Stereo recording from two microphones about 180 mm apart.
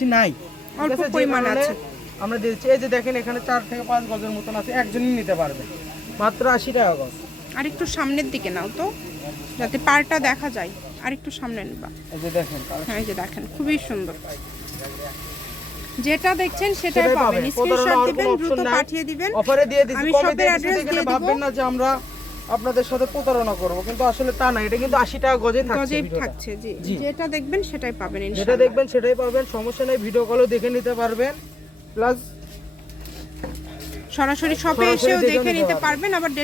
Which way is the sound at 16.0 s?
Centre (ahead or behind).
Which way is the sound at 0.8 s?
5° right (ahead or behind).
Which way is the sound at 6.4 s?
20° left (ahead or behind).